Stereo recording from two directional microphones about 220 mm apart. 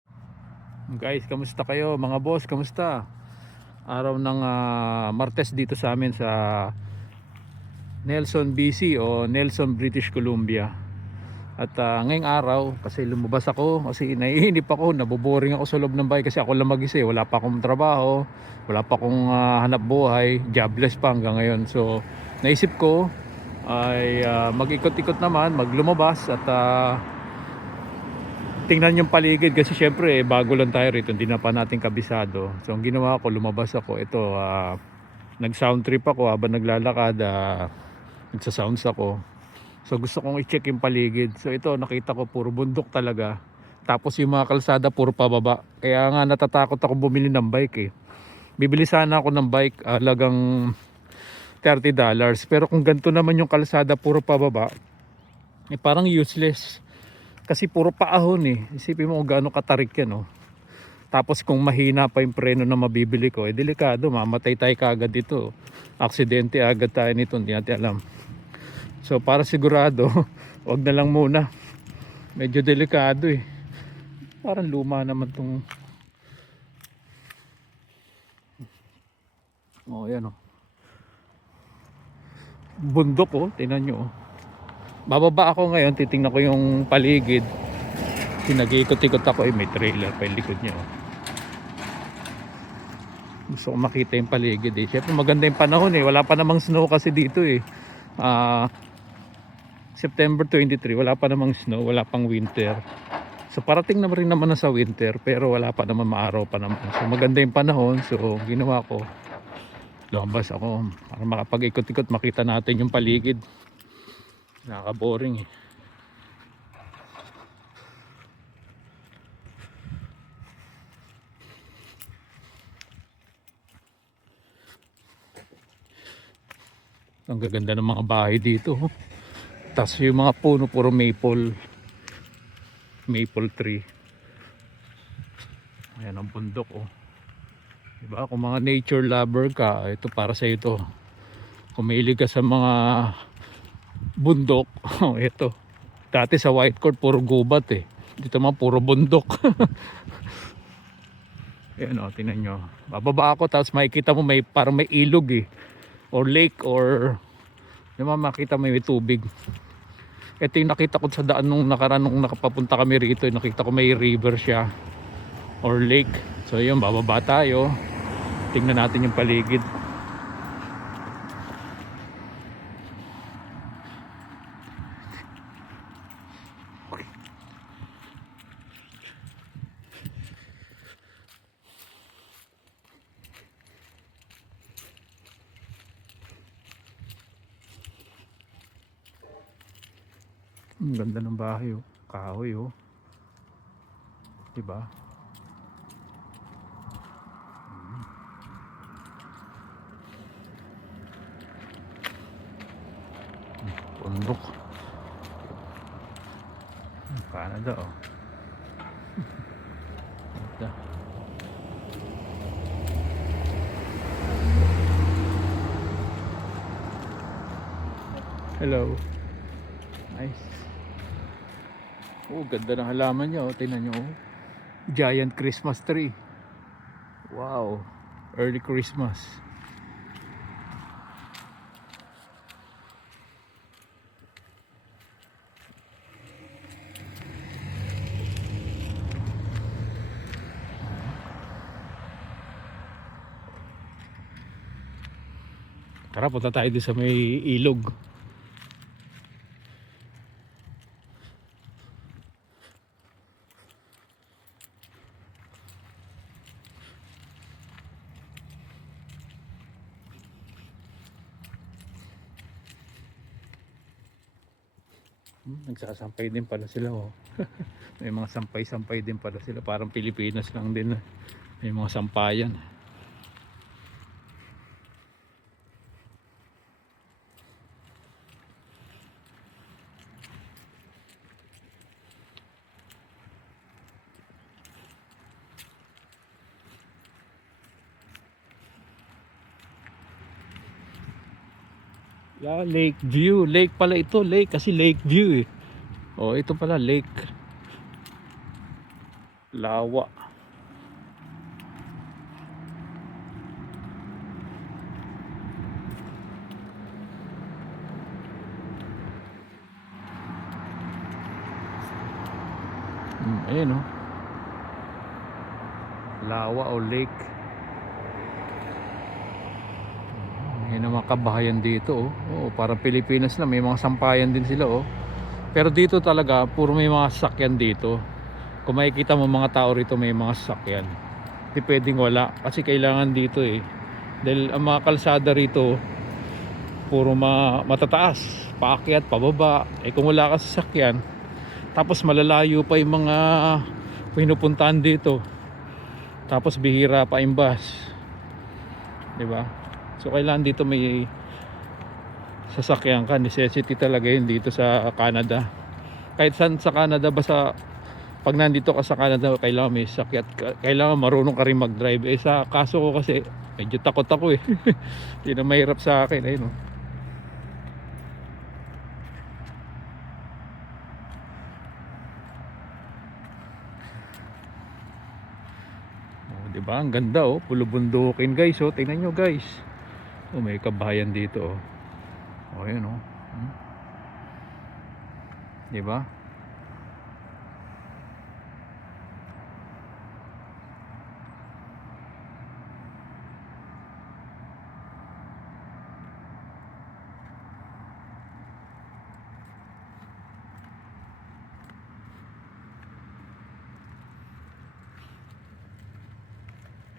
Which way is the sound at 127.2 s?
15° right (ahead or behind).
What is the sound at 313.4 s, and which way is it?
Speech, 25° right (ahead or behind).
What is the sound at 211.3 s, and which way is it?
Vehicle, 30° right (ahead or behind).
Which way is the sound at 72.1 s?
15° right (ahead or behind).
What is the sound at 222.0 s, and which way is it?
Vehicle, 45° right (ahead or behind).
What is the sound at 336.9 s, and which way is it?
A man's voice, 30° right (ahead or behind).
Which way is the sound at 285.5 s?
Centre (ahead or behind).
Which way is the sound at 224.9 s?
15° right (ahead or behind).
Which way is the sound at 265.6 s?
15° right (ahead or behind).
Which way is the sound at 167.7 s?
45° right (ahead or behind).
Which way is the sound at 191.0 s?
10° right (ahead or behind).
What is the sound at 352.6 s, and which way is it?
Speech, 25° right (ahead or behind).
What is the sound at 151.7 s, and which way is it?
Speech, 10° right (ahead or behind).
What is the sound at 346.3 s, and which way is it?
Speech, 30° right (ahead or behind).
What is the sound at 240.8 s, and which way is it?
Vehicle, 20° left (ahead or behind).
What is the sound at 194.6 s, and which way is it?
Speech, 10° right (ahead or behind).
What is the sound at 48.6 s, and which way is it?
Speech, 10° right (ahead or behind).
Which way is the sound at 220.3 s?
35° right (ahead or behind).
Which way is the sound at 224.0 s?
50° right (ahead or behind).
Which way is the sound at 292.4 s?
30° right (ahead or behind).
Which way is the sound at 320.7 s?
15° right (ahead or behind).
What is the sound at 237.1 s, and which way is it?
Vehicle, 45° right (ahead or behind).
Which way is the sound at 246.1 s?
25° right (ahead or behind).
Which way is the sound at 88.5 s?
25° right (ahead or behind).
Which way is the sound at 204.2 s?
15° right (ahead or behind).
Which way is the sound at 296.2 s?
20° right (ahead or behind).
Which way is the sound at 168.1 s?
25° right (ahead or behind).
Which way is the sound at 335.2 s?
30° right (ahead or behind).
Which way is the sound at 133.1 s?
15° right (ahead or behind).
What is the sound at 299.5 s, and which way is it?
Speech, 15° right (ahead or behind).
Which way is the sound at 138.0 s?
10° right (ahead or behind).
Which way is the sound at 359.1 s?
25° right (ahead or behind).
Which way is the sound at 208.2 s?
50° left (ahead or behind).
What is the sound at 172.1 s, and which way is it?
Vehicle, 30° left (ahead or behind).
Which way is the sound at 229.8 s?
40° right (ahead or behind).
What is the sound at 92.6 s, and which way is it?
Vehicle, 10° right (ahead or behind).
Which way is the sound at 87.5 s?
40° right (ahead or behind).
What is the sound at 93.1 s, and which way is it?
Speech, 10° right (ahead or behind).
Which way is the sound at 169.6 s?
25° right (ahead or behind).